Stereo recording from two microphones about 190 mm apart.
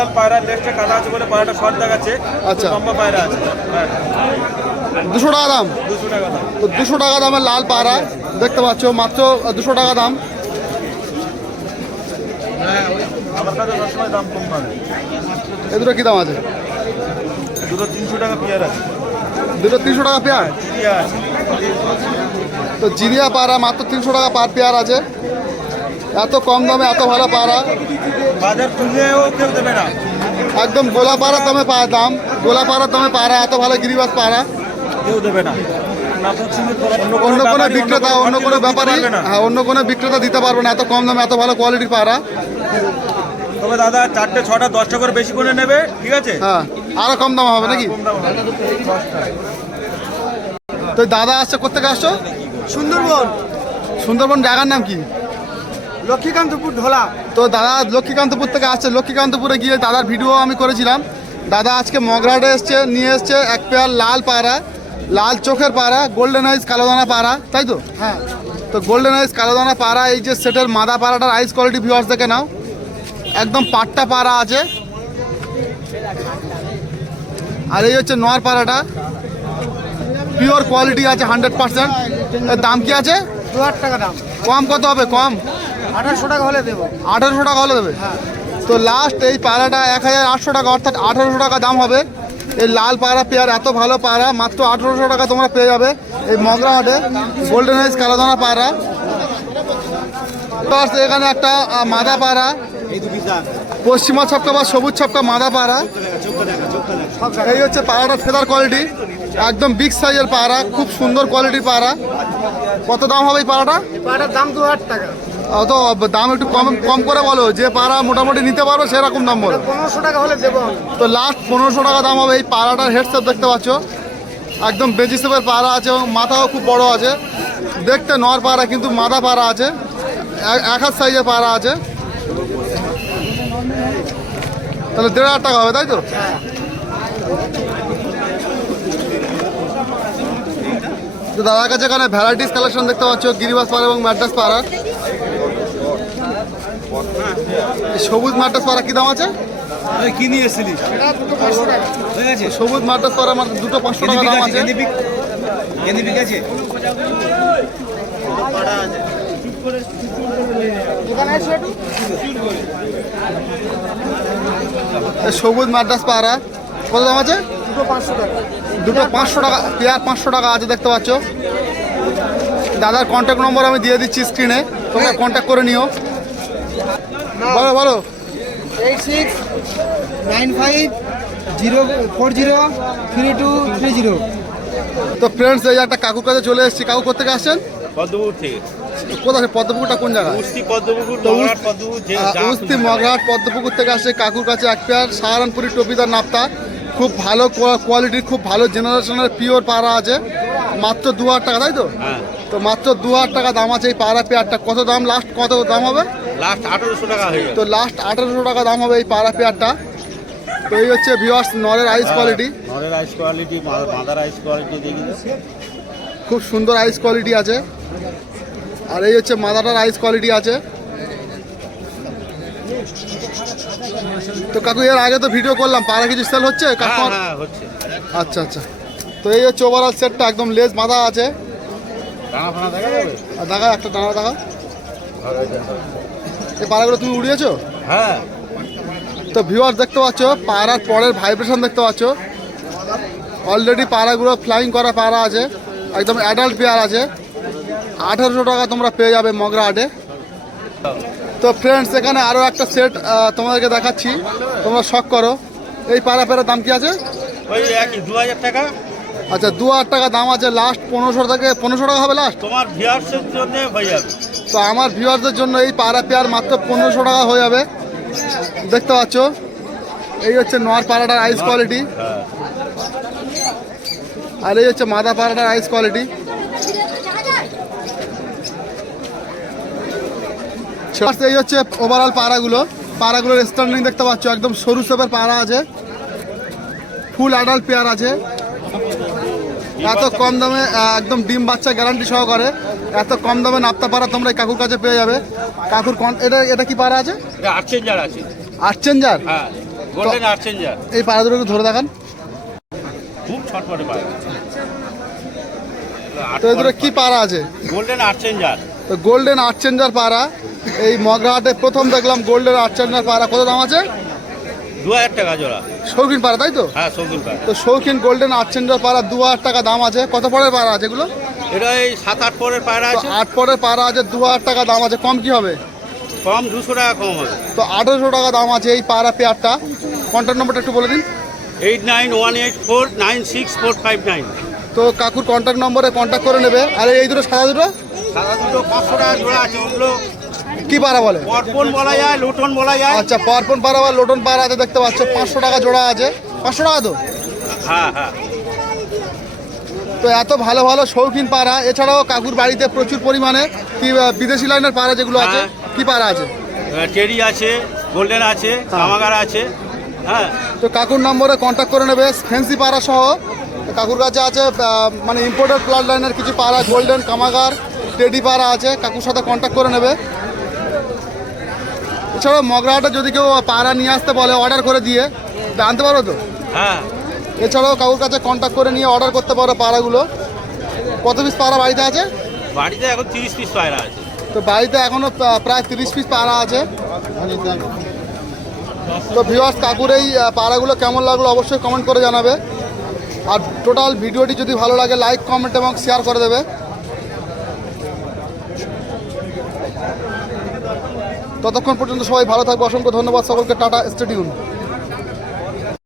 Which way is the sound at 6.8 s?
5° right (ahead or behind).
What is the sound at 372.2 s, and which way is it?
Speech, centre (ahead or behind).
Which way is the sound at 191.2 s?
5° left (ahead or behind).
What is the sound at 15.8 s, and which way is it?
A man's voice, 5° right (ahead or behind).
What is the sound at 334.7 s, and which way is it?
Speech, 5° right (ahead or behind).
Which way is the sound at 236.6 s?
Centre (ahead or behind).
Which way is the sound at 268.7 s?
Centre (ahead or behind).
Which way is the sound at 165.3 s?
Centre (ahead or behind).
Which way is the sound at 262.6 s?
5° left (ahead or behind).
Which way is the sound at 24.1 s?
Centre (ahead or behind).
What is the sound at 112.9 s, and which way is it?
A man's voice, 10° left (ahead or behind).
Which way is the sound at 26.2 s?
5° right (ahead or behind).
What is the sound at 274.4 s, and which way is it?
Speech, centre (ahead or behind).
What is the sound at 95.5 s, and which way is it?
A man's voice, 10° left (ahead or behind).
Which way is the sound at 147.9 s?
Centre (ahead or behind).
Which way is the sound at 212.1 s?
20° left (ahead or behind).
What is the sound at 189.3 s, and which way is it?
A man's voice, centre (ahead or behind).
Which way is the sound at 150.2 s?
60° left (ahead or behind).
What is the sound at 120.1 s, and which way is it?
Speech, centre (ahead or behind).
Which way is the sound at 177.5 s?
10° right (ahead or behind).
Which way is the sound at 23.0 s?
Centre (ahead or behind).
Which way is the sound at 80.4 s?
Centre (ahead or behind).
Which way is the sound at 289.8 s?
5° left (ahead or behind).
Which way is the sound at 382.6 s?
Centre (ahead or behind).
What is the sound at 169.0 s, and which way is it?
A man's voice, centre (ahead or behind).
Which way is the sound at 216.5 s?
5° left (ahead or behind).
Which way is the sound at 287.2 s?
10° left (ahead or behind).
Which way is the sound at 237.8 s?
15° left (ahead or behind).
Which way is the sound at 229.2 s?
5° right (ahead or behind).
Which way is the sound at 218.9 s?
Centre (ahead or behind).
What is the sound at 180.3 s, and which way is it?
Speech, 35° right (ahead or behind).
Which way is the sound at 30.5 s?
Centre (ahead or behind).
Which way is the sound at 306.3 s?
Centre (ahead or behind).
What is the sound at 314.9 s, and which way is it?
Speech, centre (ahead or behind).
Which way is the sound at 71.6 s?
Centre (ahead or behind).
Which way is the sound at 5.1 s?
Centre (ahead or behind).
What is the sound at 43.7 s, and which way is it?
A man's voice, centre (ahead or behind).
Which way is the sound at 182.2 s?
40° right (ahead or behind).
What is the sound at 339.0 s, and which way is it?
Speech, 5° left (ahead or behind).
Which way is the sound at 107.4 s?
10° left (ahead or behind).